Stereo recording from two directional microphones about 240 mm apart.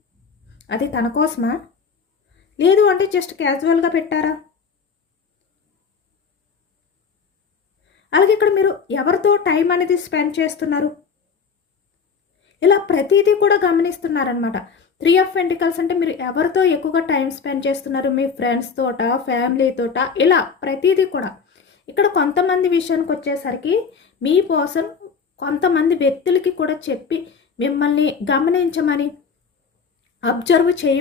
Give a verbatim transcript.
అది తన కోసమా, లేదు అంటే జస్ట్ క్యాజువల్గా పెట్టారా? అలాగే ఇక్కడ మీరు ఎవరితో టైం అనేది స్పెండ్ చేస్తున్నారు, ఇలా ప్రతిదీ కూడా గమనిస్తున్నారనమాట. త్రీ ఆఫ్ పెంటికల్స్ అంటే మీరు ఎవరితో ఎక్కువగా టైం స్పెండ్ చేస్తున్నారు, మీ ఫ్రెండ్స్ తోట, ఫ్యామిలీ తోట, ఇలా ప్రతిదీ కూడా. ఇక్కడ కొంతమంది విషయానికి వచ్చేసరికి మీ పర్సన్ కొంతమంది వ్యక్తులకి కూడా చెప్పి మిమ్మల్ని గమనించమని, అబ్జర్వ్ చేయ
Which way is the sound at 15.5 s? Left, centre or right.
Left.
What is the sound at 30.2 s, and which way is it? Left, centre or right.
A woman's voice, left.